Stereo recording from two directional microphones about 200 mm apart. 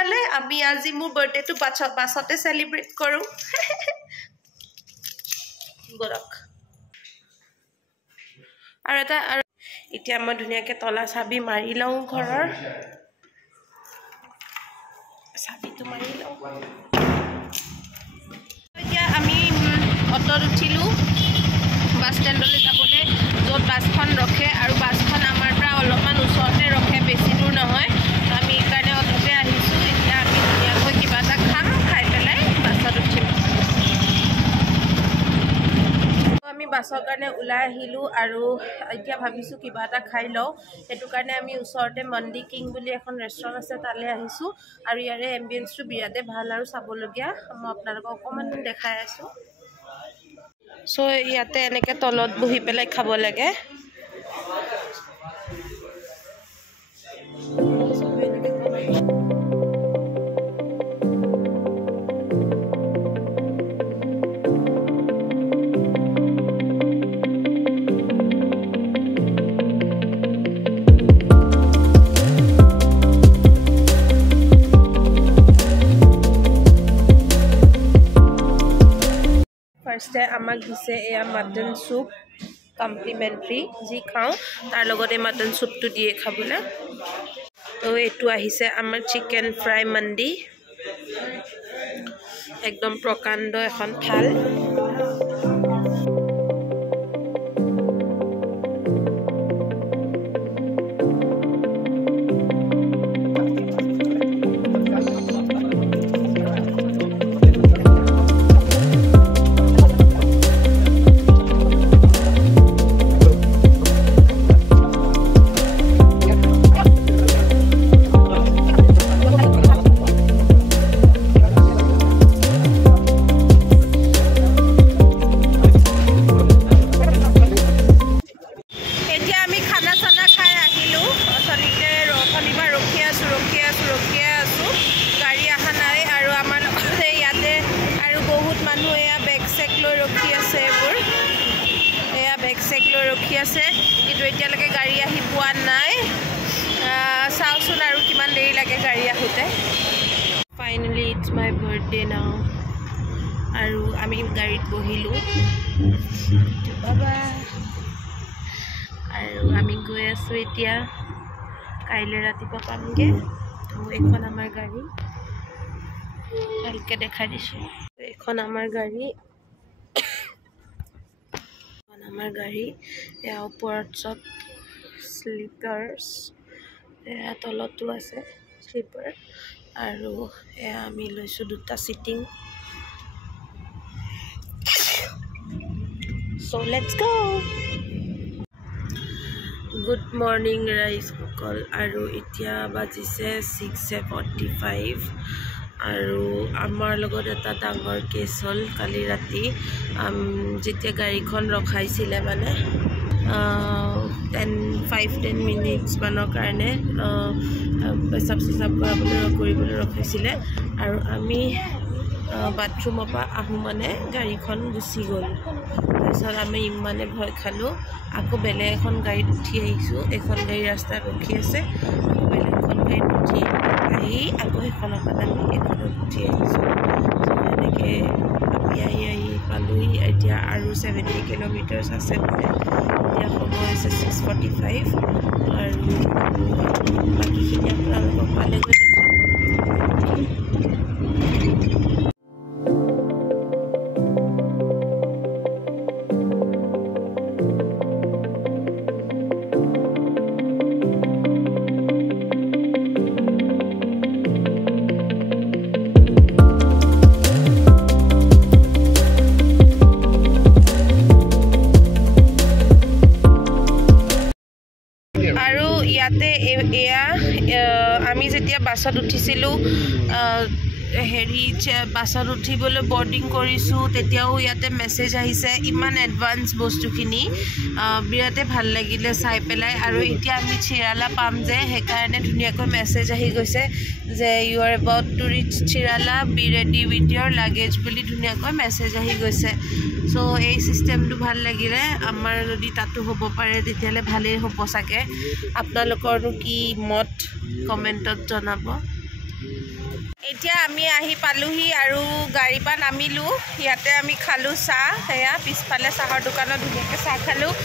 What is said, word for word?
আমি আজি মোৰ বাৰ্থডেটো বাছতে সেলিব্ৰেট কৰো গৰক আৰু এটা আৰু এতিয়া মই ধুনিয়াকে তলা চাবি মাৰি লওঁ ঘৰৰ চাবিটো মাৰি লওঁ এতিয়া আমি অটোত উঠিলো বাস ষ্টেণ্ডলৈ যাবলৈ য'ত বাছখন ৰখে আৰু বাছখন আমাৰ পৰা অলপমান ওচৰতে ৰখে বেছি দূৰ নহয় আমি এইকাৰণে অটোতে আহিছোঁ এতিয়া আমি ধুনীয়াকৈ কিবা এটা খাম খাই পেলাই বাছত উঠিম আমি বাছৰ কাৰণে ওলাই আহিলোঁ আৰু এতিয়া ভাবিছোঁ কিবা এটা খাই লওঁ সেইটো কাৰণে আমি ওচৰতে মন্দি কিং বুলি এখন ৰেষ্টুৰেণ্ট আছে তালৈ আহিছোঁ আৰু ইয়াৰে এম্বিয়েন্সটো বিৰাটেই ভাল আৰু চাবলগীয়া মই আপোনালোকক অকণমান দেখাই আছোঁ সো ইয়াতে এনেকে তলত বহি পেলাই খাব লাগে ফাৰ্ষ্টে আমাক দিছে এয়া মটন স্যুপ কমপ্লিমেণ্টাৰী যি খাওঁ তাৰ লগতে মটন স্যুপটো দিয়ে খাবলৈ তো এইটো আহিছে আমাৰ চিকেন ফ্ৰাই মন্দি একদম প্ৰকাণ্ড এখন থাল ৰখি আছে কিন্তু এতিয়ালৈকে গাড়ী আহি পোৱা নাই চাওচোন আৰু কিমান দেৰি লাগে গাড়ী আহোঁতে ফাইনেলি ইটছ মাই বাৰ্থডে নাও আৰু আমি গাড়ীত বহিলোঁ বাবা আৰু আমি গৈ আছোঁ এতিয়া কাইলৈ ৰাতিপুৱা পামগৈ তো এইখন আমাৰ গাড়ী ভালকৈ দেখাই দিছোঁ এইখন আমাৰ গাড়ী আমাৰ গাড়ী এয়া ওপৰত চব স্লিপাৰ্ছ, এয়া তলতো আছে স্লিপাৰ, আৰু এয়া আমি লৈছোঁ দুটা cheating. So let's go. Good morning guys সকল, আৰু এতিয়া বাজিছে ছিক্স ফৰ্টি ফাইভ। আৰু আমাৰ লগত এটা ডাঙৰ কেছ হ'ল কালি ৰাতি, যেতিয়া গাড়ীখন ৰখাইছিলে মানে টেন ফাইভ টেন মিনিটছ মানৰ কাৰণে পেচাব চেচাব কৰাবলৈ কৰিবলৈ ৰখাইছিলে, আৰু আমি বাথৰুমৰ পৰা আহোঁ মানে গাড়ীখন গুচি গ'ল। তাৰপিছত আমি ইমানে ভয় খালোঁ, আকৌ বেলেগ এখন গাড়ীত উঠি আহিছোঁ। এখন গাড়ী ৰাস্তাত ৰখি আছে, আকৌ বেলেগ এখন গাড়ীত উঠি আহি আকৌ সেইখনৰ পৰা আমি এইখনত উঠি আহিছোঁ। এনেকৈ আমি আহি আহি পালোঁহি। এতিয়া আৰু ছেভেণ্টি কিলোমিটাৰ্ছ আছে মানে। এতিয়া সময় হৈছে ছিক্স ফৰ্টি ফাইভ, আৰু বাকীখিনি আপোনালোকক পালেগৈ দেখাম। আৰু ইয়াতে এয়া আমি যেতিয়া বাছত উঠিছিলোঁ, হেৰি বাছত উঠিবলৈ বৰ্ডিং কৰিছোঁ, তেতিয়াও ইয়াতে মেছেজ আহিছে। ইমান এডভান্স বস্তুখিনি বিৰাটেই ভাল লাগিলে চাই পেলাই। আৰু এতিয়া আমি চিৰালা পাম যে, সেইকাৰণে ধুনীয়াকৈ মেছেজ আহি গৈছে যে you R about two rich চিৰালা, B ready with ইয়ৰ লাগেজ বুলি ধুনীয়াকৈ মেছেজ আহি গৈছে। চ' এই চিষ্টেমটো ভাল লাগিলে। আমাৰ যদি তাতো হ'ব পাৰে তেতিয়াহ'লে ভালেই হ'ব চাগে। আপোনালোকৰনো কি মত কমেণ্টত জনাব। এতিয়া আমি আহি পালোহি আৰু গাড়ীৰ পৰা নামিলোঁ। ইয়াতে আমি খালোঁ চাহ, সেয়া পিছফালে চাহৰ দোকানত ধুনীয়াকৈ চাহ খালোঁ।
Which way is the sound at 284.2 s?
5° left (ahead or behind).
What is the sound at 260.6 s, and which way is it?
Music, centre (ahead or behind).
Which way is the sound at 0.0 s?
Centre (ahead or behind).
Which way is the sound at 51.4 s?
15° right (ahead or behind).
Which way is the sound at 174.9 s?
15° right (ahead or behind).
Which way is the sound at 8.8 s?
Centre (ahead or behind).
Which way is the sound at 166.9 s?
Centre (ahead or behind).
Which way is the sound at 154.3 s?
Centre (ahead or behind).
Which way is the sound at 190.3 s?
40° left (ahead or behind).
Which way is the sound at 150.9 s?
45° left (ahead or behind).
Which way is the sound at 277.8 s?
Centre (ahead or behind).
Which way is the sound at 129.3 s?
Centre (ahead or behind).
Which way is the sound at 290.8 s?
5° left (ahead or behind).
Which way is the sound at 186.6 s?
15° left (ahead or behind).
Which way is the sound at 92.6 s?
Centre (ahead or behind).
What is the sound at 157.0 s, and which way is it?
Speech, 50° right (ahead or behind).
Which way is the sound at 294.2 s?
10° left (ahead or behind).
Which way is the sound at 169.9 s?
30° right (ahead or behind).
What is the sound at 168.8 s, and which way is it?
Speech, 20° right (ahead or behind).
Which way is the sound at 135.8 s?
Centre (ahead or behind).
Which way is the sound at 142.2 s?
15° left (ahead or behind).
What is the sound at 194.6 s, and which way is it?
Speech, 5° left (ahead or behind).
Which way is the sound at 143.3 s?
Centre (ahead or behind).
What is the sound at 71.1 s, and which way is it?
Music, centre (ahead or behind).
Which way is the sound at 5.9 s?
Centre (ahead or behind).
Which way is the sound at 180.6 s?
20° left (ahead or behind).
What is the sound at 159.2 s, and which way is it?
Speech, centre (ahead or behind).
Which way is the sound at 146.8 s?
Centre (ahead or behind).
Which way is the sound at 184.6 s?
20° left (ahead or behind).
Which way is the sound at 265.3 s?
5° right (ahead or behind).